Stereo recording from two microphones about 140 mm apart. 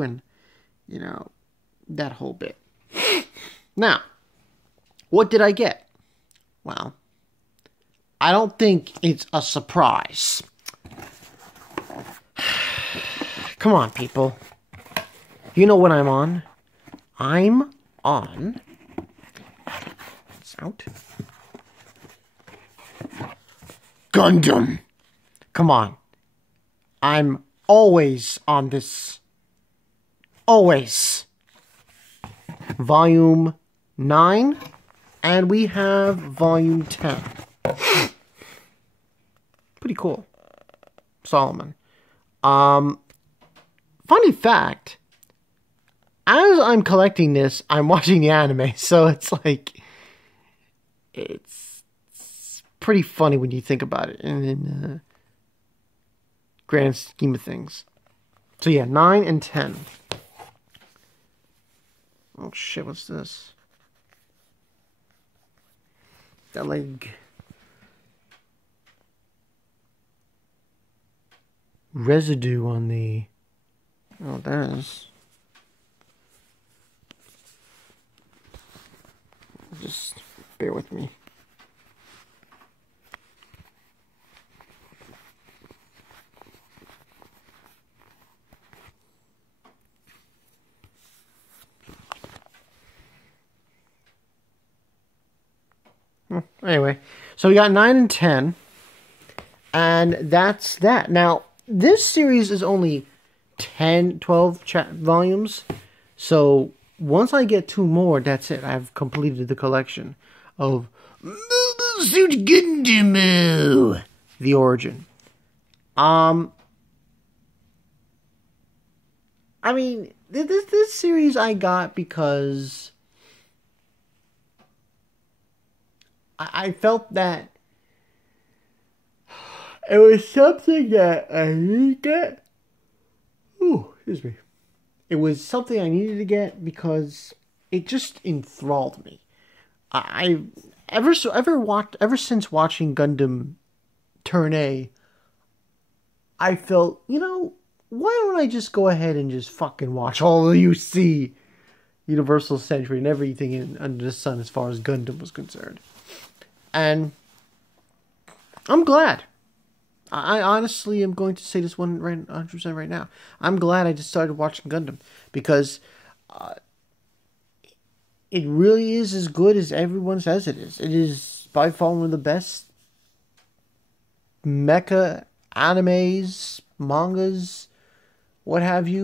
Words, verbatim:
and, you know, that whole bit. Now, what did I get? Well, I don't think it's a surprise. Come on, people. You know what I'm on? I'm on... It's out. Gundam! Come on. I'm always on this. Always. Volume nine. And we have Volume ten. Pretty cool. Solomon. Um, funny fact. As I'm collecting this, I'm watching the anime. So it's like... It's, it's pretty funny when you think about it. And in the grand scheme of things. So yeah, nine and ten. Oh shit, what's this? That leg. Residue on the... Oh, there it is. Just bear with me. Well, anyway, so we got nine and ten, and that's that. Now, this series is only ten, twelve cha volumes, so once I get two more, that's it. I've completed the collection of Mobile Suit Gundam, the origin. Um, I mean, this this series I got because I, I felt that it was something that I needed to get. Ooh, excuse me. It was something I needed to get because it just enthralled me. I, I ever so ever watched ever since watching Gundam Turn A, I felt, you know, why don't I just go ahead and just fucking watch all of U C, Universal Century, and everything in, under the sun as far as Gundam was concerned. And I'm glad. I honestly am going to say this one right, one hundred percent right now. I'm glad I just started watching Gundam because uh, it really is as good as everyone says it is. It is by far one of the best mecha animes, mangas, what have you.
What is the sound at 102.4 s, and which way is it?
Speech, 5° right (ahead or behind).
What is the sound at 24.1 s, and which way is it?
Speech, 5° right (ahead or behind).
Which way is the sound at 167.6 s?
Centre (ahead or behind).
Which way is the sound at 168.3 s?
15° left (ahead or behind).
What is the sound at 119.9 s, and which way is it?
Speech, 15° right (ahead or behind).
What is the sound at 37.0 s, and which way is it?
Chopping, 5° left (ahead or behind).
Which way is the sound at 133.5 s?
20° right (ahead or behind).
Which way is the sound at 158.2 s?
5° right (ahead or behind).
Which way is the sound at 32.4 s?
Centre (ahead or behind).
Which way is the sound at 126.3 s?
10° right (ahead or behind).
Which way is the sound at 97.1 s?
10° right (ahead or behind).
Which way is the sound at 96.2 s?
10° left (ahead or behind).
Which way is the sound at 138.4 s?
20° right (ahead or behind).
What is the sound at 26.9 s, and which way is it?
Speech, 5° right (ahead or behind).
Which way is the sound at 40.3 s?
35° left (ahead or behind).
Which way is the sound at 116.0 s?
10° right (ahead or behind).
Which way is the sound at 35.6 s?
5° right (ahead or behind).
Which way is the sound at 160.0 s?
10° right (ahead or behind).